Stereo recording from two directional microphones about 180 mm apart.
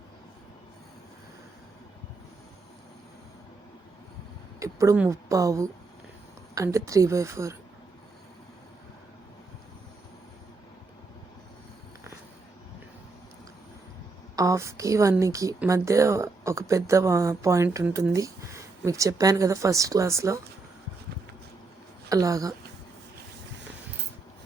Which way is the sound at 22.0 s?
20° right (ahead or behind).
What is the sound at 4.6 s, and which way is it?
Speech, 15° right (ahead or behind).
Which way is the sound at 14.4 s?
15° right (ahead or behind).